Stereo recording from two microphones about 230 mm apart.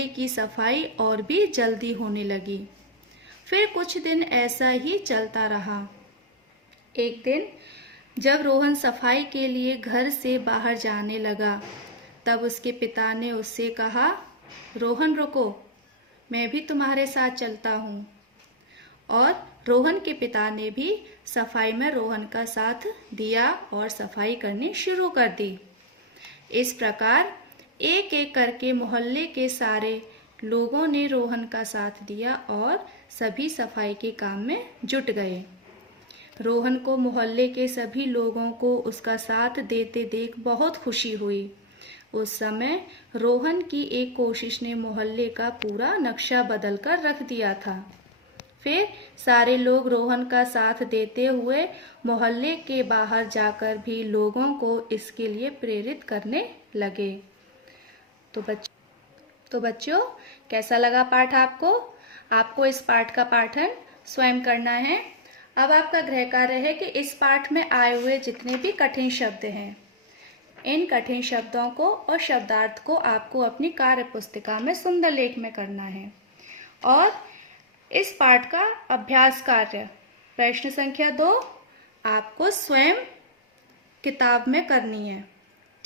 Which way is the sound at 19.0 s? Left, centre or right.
Right.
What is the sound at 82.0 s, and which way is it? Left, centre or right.
A woman's voice, right.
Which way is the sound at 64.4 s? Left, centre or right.
Right.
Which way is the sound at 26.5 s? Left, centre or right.
Right.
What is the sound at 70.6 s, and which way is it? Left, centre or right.
A woman's voice, right.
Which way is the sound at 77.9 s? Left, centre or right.
Right.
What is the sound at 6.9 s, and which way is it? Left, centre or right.
A woman's voice, right.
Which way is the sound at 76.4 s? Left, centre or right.
Right.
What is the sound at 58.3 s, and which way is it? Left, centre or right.
A woman's voice, right.